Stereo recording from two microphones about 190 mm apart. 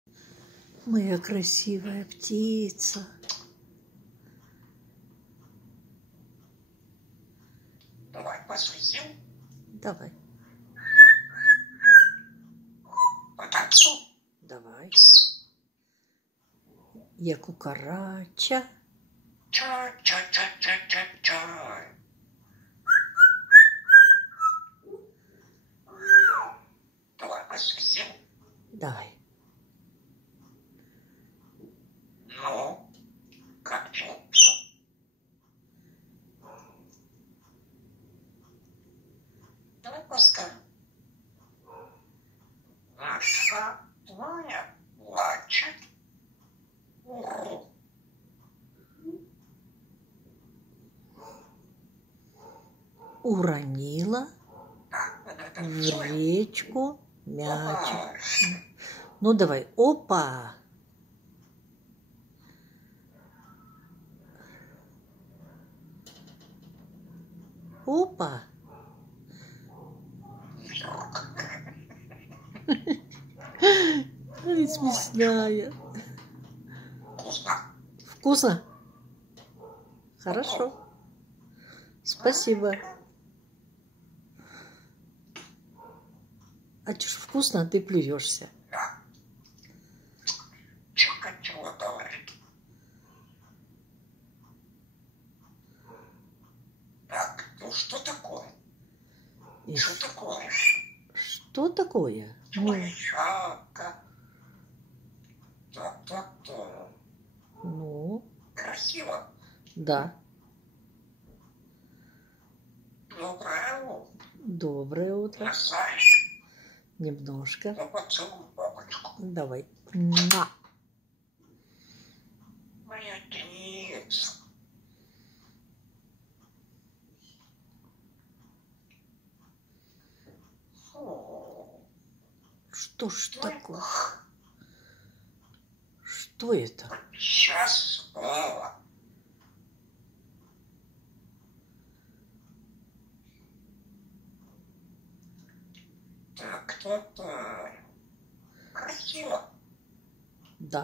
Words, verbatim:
Моя красивая птица. Давай, посвистим. Давай. Давай. Я кукарача. Ча-ча-ча-ча-ча-ча. Давай, посвистим. Давай. Ну, как ты? Давай поскажем. Наша твоя плачет. Уронила в речку мячик. Ну давай, опа. Опа. Ай, смешная. Вкусно. Вкусно? Хорошо. Спасибо. А чё ж вкусно, ты плюешься? Чё хотела говорить? Так, ну что такое? И что такое? Что такое? Шапка. Так, так, так. Ну? Красиво? Да. Доброе утро. Доброе утро. Красавица. Немножко. Ну, поцелуй бабочку. Давай. На. Моя птица. Что ж такое? Что это? Сейчас снова. Так, так, так. Красиво.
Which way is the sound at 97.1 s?
5° left (ahead or behind).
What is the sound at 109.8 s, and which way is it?
Speech, 20° right (ahead or behind).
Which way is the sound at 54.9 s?
5° left (ahead or behind).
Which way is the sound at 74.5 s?
20° right (ahead or behind).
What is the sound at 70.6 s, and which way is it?
Dog, 5° left (ahead or behind).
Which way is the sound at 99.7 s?
5° left (ahead or behind).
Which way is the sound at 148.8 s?
5° left (ahead or behind).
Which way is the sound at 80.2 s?
20° right (ahead or behind).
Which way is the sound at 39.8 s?
5° left (ahead or behind).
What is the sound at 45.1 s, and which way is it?
Speech, 5° left (ahead or behind).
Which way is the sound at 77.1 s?
5° left (ahead or behind).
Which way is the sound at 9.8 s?
15° right (ahead or behind).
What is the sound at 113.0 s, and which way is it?
Speech, 5° left (ahead or behind).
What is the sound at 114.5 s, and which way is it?
Speech, 20° right (ahead or behind).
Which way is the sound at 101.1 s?
20° right (ahead or behind).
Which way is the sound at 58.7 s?
15° right (ahead or behind).